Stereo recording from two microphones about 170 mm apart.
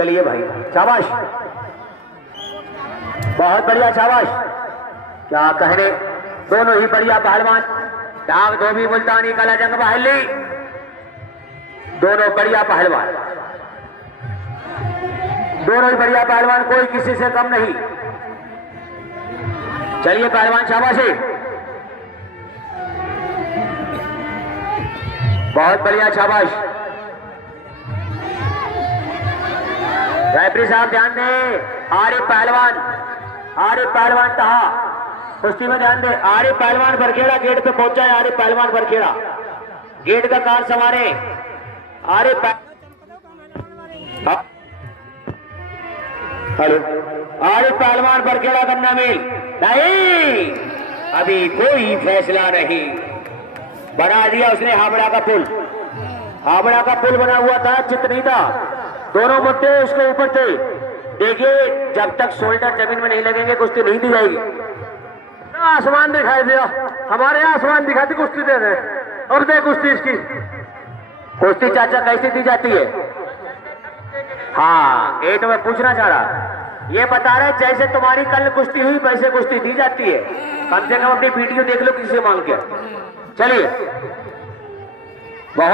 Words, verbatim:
चलिए भाई, शाबाश, बहुत बढ़िया, शाबाश। क्या कहने, दोनों ही बढ़िया पहलवान, डाक धोबी मुल्तानी काला जंग बहली, दोनों बढ़िया पहलवान, दोनों ही बढ़िया पहलवान, कोई किसी से कम नहीं। चलिए पहलवान, शाबाशी, बहुत बढ़िया, शाबाश। रेफरी साहब ध्यान दें, आरिफ पहलवान, आरिफ पहलवान तहा कुश्ती में ध्यान दें। आरिफ पहलवान बरखेड़ा गेट पे पहुंचा है, आरिफ पहलवान बरखेड़ा गेट का कार संवारे। आरिफ हेलो, आरिफ पहलवान बरखेड़ा करना मिल नहीं, अभी कोई फैसला नहीं। बना दिया उसने हावड़ा का पुल, हावड़ा का पुल बना हुआ था, चित नहीं था, दोनों मुद्दे उसके ऊपर थे। देखिए, जब तक शोल्डर जमीन में नहीं लगेंगे कुश्ती नहीं दी जाएगी। आसमान दिखाई दिया, हमारे यहाँ आसमान दिखाती कुश्ती दे रहे, और दे कुश्ती इसकी। कुश्ती चाचा कैसी दी जाती है? हाँ, ये तो मैं पूछना चाह रहा। ये बता रहे जैसे तुम्हारी कल कुश्ती हुई वैसे कुश्ती दी जाती है। कम से कम अपनी वीडियो देख लो किसी से मांग के। चलिए।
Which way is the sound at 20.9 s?
15° left (ahead or behind).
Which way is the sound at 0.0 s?
25° left (ahead or behind).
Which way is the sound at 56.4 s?
45° left (ahead or behind).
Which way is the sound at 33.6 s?
15° left (ahead or behind).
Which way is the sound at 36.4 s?
45° left (ahead or behind).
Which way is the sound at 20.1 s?
30° left (ahead or behind).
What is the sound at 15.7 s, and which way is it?
A man's voice, 15° left (ahead or behind).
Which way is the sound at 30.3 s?
10° left (ahead or behind).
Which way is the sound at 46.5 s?
40° left (ahead or behind).